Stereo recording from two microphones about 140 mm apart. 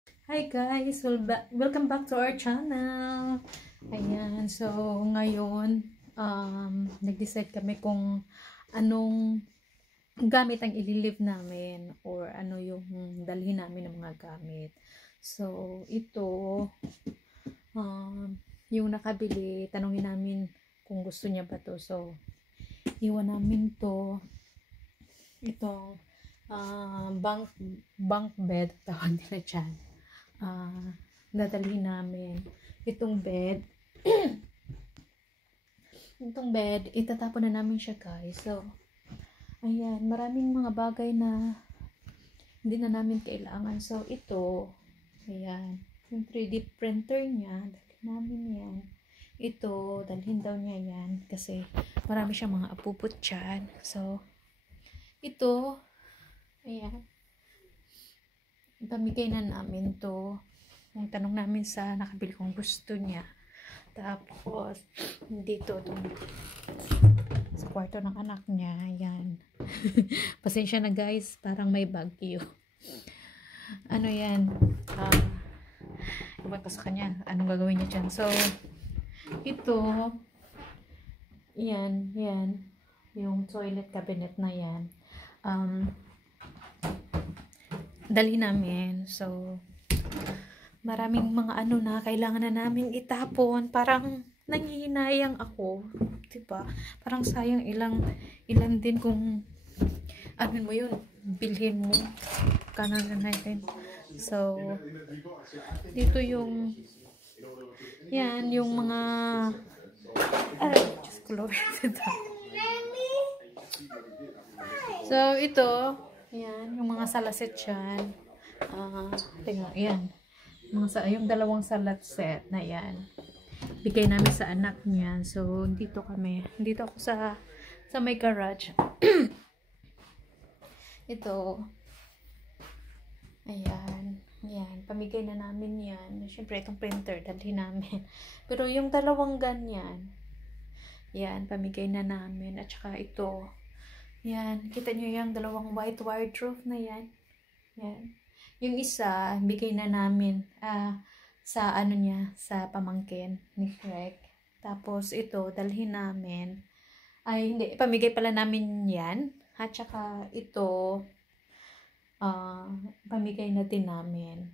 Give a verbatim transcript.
Hi guys! Well, welcome back to our channel! Ayan, so ngayon, um, nag-decide kami kung anong gamit ang ililive namin or ano yung dalhin namin ng mga gamit. So, ito, um, yung nakabili, tanongin namin kung gusto niya ba to. So, iwan namin to, ito, uh, bunk, bunk bed, tawag nila dyan. Uh, dadalhin namin itong bed itong bed itatapon na namin siya guys. So ayan, maraming mga bagay na hindi na namin kailangan. So ito, ayan, yung three D printer niya, dalhin namin yan. Ito, dalhin daw niya yan kasi marami siyang mga apupot dyan. So ito, ayan, pamigay na namin to. Yung tanong namin sa nakabili kung gusto niya. Tapos dito itong sa kwarto ng anak niya. Ayan. Pasensya na guys, parang may bagyo. Ano yan, uh, iwan ko sa kanya anong gagawin niya dyan. So ito, yan, yan yung toilet cabinet na yan. um dalhin namin. So maraming mga ano na kailangan na namin itapon. Parang nanghihinayang ako, diba? Parang sayang ilang ilan din kung ano mo yun, bilhin mo kanan natin. So dito yung yan yung mga ay, just close it. So ito, yan, yung mga salaset dyan. Uh, tingnan, yan. Mga sa, yung dalawang salat set na yan. Bigay namin sa anak niya. So, dito kami. Dito ako sa, sa may garage. Ito. Ayan. Yan. Pamigay na namin yan. Siyempre, itong printer, dalhin namin. Pero yung dalawang ganyan, yan, pamigay na namin. At saka ito. Yan, kita nyo yung dalawang white wardrobe na yan. Yan. Yung isa, bigay na namin uh, sa ano niya, sa pamangkin ni Craig. Tapos ito, dalhin namin. Ay, hindi, pamigay pala namin yan. At saka ito, uh, pamigay na din namin.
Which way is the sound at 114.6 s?
25° left (ahead or behind).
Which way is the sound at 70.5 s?
90° left.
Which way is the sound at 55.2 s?
40° left (ahead or behind).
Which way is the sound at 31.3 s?
20° left (ahead or behind).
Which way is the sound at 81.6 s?
30° left (ahead or behind).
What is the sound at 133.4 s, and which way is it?
A woman's voice, 25° left (ahead or behind).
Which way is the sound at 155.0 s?
15° left (ahead or behind).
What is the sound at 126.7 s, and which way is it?
A woman's voice, 20° left (ahead or behind).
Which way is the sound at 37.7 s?
15° left (ahead or behind).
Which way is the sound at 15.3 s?
25° left (ahead or behind).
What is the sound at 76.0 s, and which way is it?
A woman's voice, 15° left (ahead or behind).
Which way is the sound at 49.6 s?
40° left (ahead or behind).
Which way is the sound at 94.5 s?
15° left (ahead or behind).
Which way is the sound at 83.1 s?
10° left (ahead or behind).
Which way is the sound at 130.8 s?
20° left (ahead or behind).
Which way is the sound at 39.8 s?
20° left (ahead or behind).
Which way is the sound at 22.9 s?
40° left (ahead or behind).